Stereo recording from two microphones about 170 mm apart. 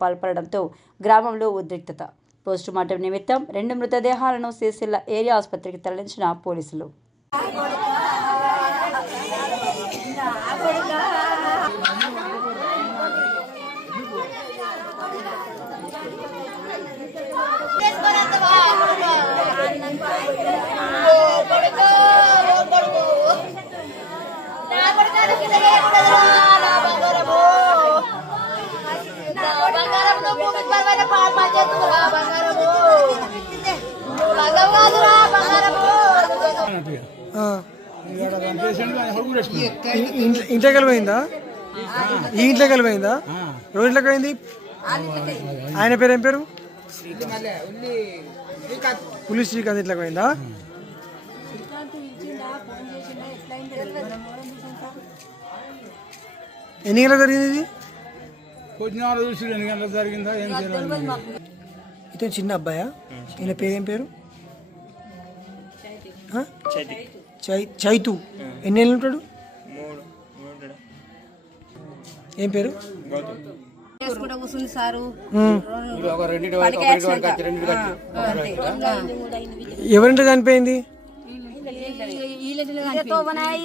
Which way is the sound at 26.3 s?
35° right (ahead or behind).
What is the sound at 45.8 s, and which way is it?
Speech, centre (ahead or behind).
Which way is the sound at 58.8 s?
70° right (ahead or behind).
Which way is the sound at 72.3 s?
Centre (ahead or behind).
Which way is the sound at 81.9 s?
30° right (ahead or behind).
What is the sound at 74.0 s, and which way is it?
A man's voice, 35° right (ahead or behind).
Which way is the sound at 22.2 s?
50° right (ahead or behind).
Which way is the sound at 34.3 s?
25° right (ahead or behind).